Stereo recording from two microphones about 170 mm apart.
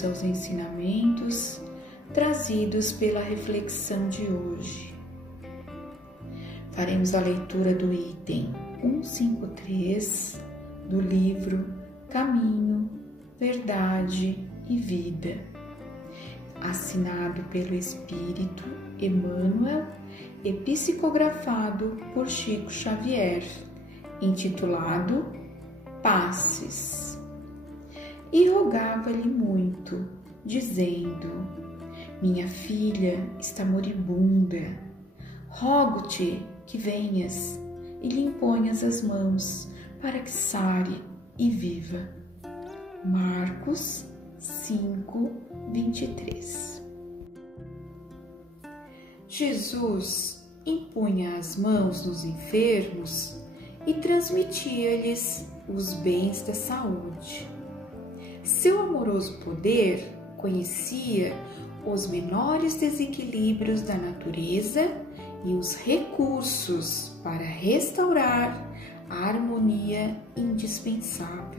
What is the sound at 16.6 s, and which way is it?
A woman's voice, 45° left (ahead or behind).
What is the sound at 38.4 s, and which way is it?
A woman's voice, 50° left (ahead or behind).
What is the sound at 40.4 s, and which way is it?
A woman's voice, 50° left (ahead or behind).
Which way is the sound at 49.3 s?
60° left (ahead or behind).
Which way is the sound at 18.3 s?
45° left (ahead or behind).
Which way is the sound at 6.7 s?
45° left (ahead or behind).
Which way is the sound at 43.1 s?
50° left (ahead or behind).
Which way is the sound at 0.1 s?
50° left (ahead or behind).